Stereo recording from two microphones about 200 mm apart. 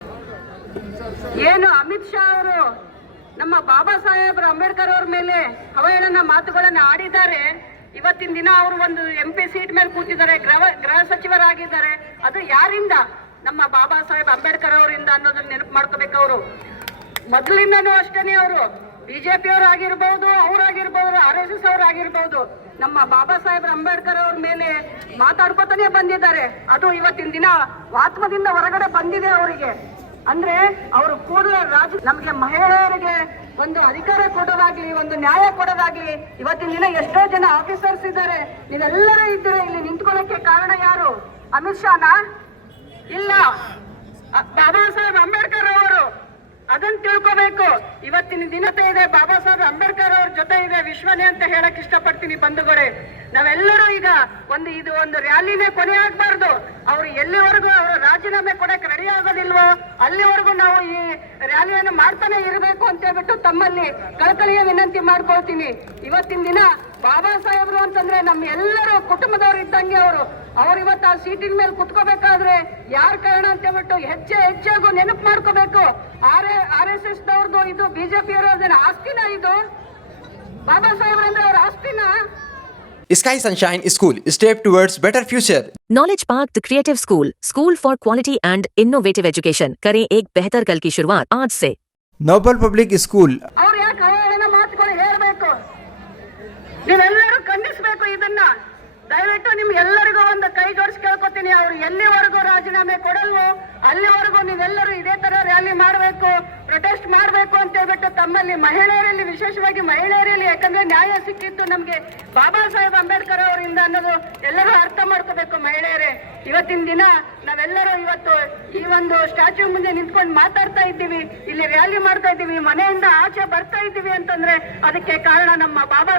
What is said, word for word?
ಏನು ಅಮಿತ್ ಶಾ ಅವರು ನಮ್ಮ ಬಾಬಾ ಸಾಹೇಬ್ ಅಂಬೇಡ್ಕರ್ ಅವರ ಮೇಲೆ ಅವಹೇಳನ ಮಾತುಗಳನ್ನು ಆಡಿದ್ದಾರೆ. ಇವತ್ತಿನ ದಿನ ಅವರು ಒಂದು ಎಂ ಪಿ ಸೀಟ್ ಮೇಲೆ ಕೂತಿದ್ದಾರೆ, ಗೃಹ ಗೃಹ ಸಚಿವರಾಗಿದ್ದಾರೆ. ಅದು ಯಾರಿಂದ? ನಮ್ಮ ಬಾಬಾ ಸಾಹೇಬ್ ಅಂಬೇಡ್ಕರ್ ಅವರಿಂದ ಅನ್ನೋದನ್ನ ನೆನಪು ಮಾಡ್ಕೋಬೇಕು. ಅವರು ಮೊದಲಿಂದನೂ ಅಷ್ಟೇನೆ, ಅವರು ಬಿಜೆಪಿ ಅವರಾಗಿರ್ಬಹುದು, ಅವರಾಗಿರ್ಬಹುದು, ಆರ್ ಎಸ್ ಎಸ್ ಅವರಾಗಿರ್ಬಹುದು, ನಮ್ಮ ಬಾಬಾ ಸಾಹೇಬ್ ಅಂಬೇಡ್ಕರ್ ಅವ್ರ ಮೇಲೆ ಮಾತಾಡ್ಕೋತಾನೆ ಬಂದಿದ್ದಾರೆ. ಅದು ಇವತ್ತಿನ ದಿನ ಆತ್ಮದಿಂದ ಹೊರಗಡೆ ಬಂದಿದೆ ಅವರಿಗೆ. ಅಂದ್ರೆ ಅವರು ಕೂಡಲೇ ರಾಜ ನಮ್ಗೆ ಮಹಿಳೆಯರಿಗೆ ಒಂದು ಅಧಿಕಾರ ಕೊಡೋದಾಗ್ಲಿ, ಒಂದು ನ್ಯಾಯ ಕೊಡೋದಾಗ್ಲಿ. ಇವತ್ತಿನ ದಿನ ಎಷ್ಟೋ ಜನ ಆಫೀಸರ್ಸ್ ಇದ್ದಾರೆ, ನೀವೆಲ್ಲರೂ ಇದ್ದೀರಾ, ಇಲ್ಲಿ ನಿಂತ್ಕೊಳ್ಳೋಕೆ ಕಾರಣ ಯಾರು? ಅಮಿತ್ ಶಾನಾ? ಇಲ್ಲ, ಬಾಬಾ ಸಾಹೇಬ್ ಅಂಬೇಡ್ಕರ್ ಅವರು. ಅದನ್ನ ತಿಳ್ಕೋಬೇಕು. ಇವತ್ತಿನ ದಿನತೆ ಇದೆ, ಬಾಬಾ ಸಾಹೇಬ್ ಅಂಬೇಡ್ಕರ್ ಅವ್ರ ಜೊತೆ ಇದೆ ವಿಶ್ವನೇ ಅಂತ ಹೇಳಕ್ ಇಷ್ಟಪಡ್ತೀನಿ ಬಂಧುಗಳೇ. ನಾವೆಲ್ಲರೂ ಈಗ ಒಂದು ಇದು ಒಂದು ರ್ಯಾಲಿನೇ ಕೊನೆ ಆಗ್ಬಾರ್ದು. ಅವ್ರು ಎಲ್ಲಿವರೆಗೂ ಅವರು ರಾಜೀನಾಮೆ ಕೊಡಕ್ ರೆಡಿ ಆಗೋದಿಲ್ವೋ ಅಲ್ಲಿವರೆಗೂ ನಾವು ಈ ರ್ಯಾಲಿಯನ್ನು ಮಾಡ್ತಾನೆ ಇರಬೇಕು ಅಂತ ಹೇಳ್ಬಿಟ್ಟು ತಮ್ಮಲ್ಲಿ ಕಳಕಳಿಯ ವಿನಂತಿ ಮಾಡ್ಕೊಳ್ತೀನಿ. ಇವತ್ತಿನ ದಿನ ಬಾಬಾ ಸಾಹೇಬ್ರು ಅಂತಂದ್ರೆ ನಮ್ಮ ಎಲ್ಲರೂ ಕುಟುಂಬದವ್ರು ಇದ್ದಂಗೆ. ಅವರು ಅವ್ರು ಇವತ್ತು ಆ ಸೀಟಿನ ಮೇಲೆ ಕುತ್ಕೋಬೇಕಾದ್ರೆ ಯಾರ ಕಾರಣ ಅಂತ ಹೇಳ್ಬಿಟ್ಟು ಹೆಚ್ಚೆ ಹೆಚ್ಚಾಗೂ ನೆನಪು ಮಾಡ್ಕೋಬೇಕು. ಆರ್ ಆರ್ ಎಸ್ ಎಸ್ ದವ್ರದ್ದು ಇದು ಬಿಜೆಪಿ ಅವರ ಆಸ್ತಿನ? ಇದು ಬಾಬಾ ಸಾಹೇಬ್ರ ಅಂದ್ರೆ ಅವ್ರ ಆಸ್ತಿನ? Sky Sunshine School, step towards better future. Knowledge Park, the creative school, school for quality and innovative education. करें एक बेहतर कल की शुरुआत आज से. Noble Public School. और यार कवळನ ಮಾತುಗಳು ಹೇಳಬೇಕು, ನೀವೆಲ್ಲರೂ ಖಂಡಿಸಬೇಕು ಇದನ್ನ. ದಯವಿಟ್ಟು ನಿಮ್ ಎಲ್ಲರಿಗೂ ಒಂದು ಕೈ ಜೋಡಿಸಿ ಕೇಳ್ಕೊತೀನಿ. ಅವ್ರು ಎಲ್ಲಿವರೆಗೂ ರಾಜೀನಾಮೆ ಕೊಡಲ್ವೋ ಅಲ್ಲಿವರೆಗೂ ನೀವೆಲ್ಲರೂ ಇದೇ ತರ ರ್ಯಾಲಿ ಮಾಡಬೇಕು, ಪ್ರೊಟೆಸ್ಟ್ ಮಾಡಬೇಕು ಅಂತ ಹೇಳ್ಬಿಟ್ಟು ತಮ್ಮಲ್ಲಿ ಮಹಿಳೆಯರಲ್ಲಿ, ವಿಶೇಷವಾಗಿ ಮಹಿಳೆಯರಲ್ಲಿ, ಯಾಕಂದ್ರೆ ನ್ಯಾಯ ಸಿಕ್ಕಿತ್ತು ನಮ್ಗೆ ಬಾಬಾ ಸಾಹೇಬ್ ಅಂಬೇಡ್ಕರ್ ಅವರಿಂದ ಅನ್ನೋದು ಎಲ್ಲರೂ ಅರ್ಥ ಮಾಡ್ಕೋಬೇಕು ಮಹಿಳೆಯರೇ. ಇವತ್ತಿನ ದಿನ ನಾವೆಲ್ಲರೂ ಇವತ್ತು ಈ ಒಂದು ಸ್ಟ್ಯಾಚ್ಯೂ ಮುಂದೆ ನಿಂತ್ಕೊಂಡು ಮಾತಾಡ್ತಾ ಇದ್ದೀವಿ, ಇಲ್ಲಿ ರ್ಯಾಲಿ ಮಾಡ್ತಾ ಇದ್ದೀವಿ, ಮನೆಯಿಂದ ಆಚೆ ಬರ್ತಾ ಇದ್ದೀವಿ ಅಂತಂದ್ರೆ ಅದಕ್ಕೆ ಕಾರಣ ನಮ್ಮ ಬಾಬಾ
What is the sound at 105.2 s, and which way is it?
A man's voice, 75° left (ahead or behind).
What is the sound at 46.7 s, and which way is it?
A man's voice, 75° left (ahead or behind).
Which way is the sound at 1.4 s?
55° left (ahead or behind).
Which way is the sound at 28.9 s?
30° right (ahead or behind).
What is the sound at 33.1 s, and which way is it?
A man's voice, 45° right (ahead or behind).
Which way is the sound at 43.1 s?
20° left (ahead or behind).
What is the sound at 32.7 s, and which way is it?
A man's voice, 35° right (ahead or behind).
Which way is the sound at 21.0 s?
60° left (ahead or behind).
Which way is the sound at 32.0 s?
15° right (ahead or behind).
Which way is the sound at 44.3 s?
60° left (ahead or behind).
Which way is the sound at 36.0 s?
35° right (ahead or behind).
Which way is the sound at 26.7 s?
60° left (ahead or behind).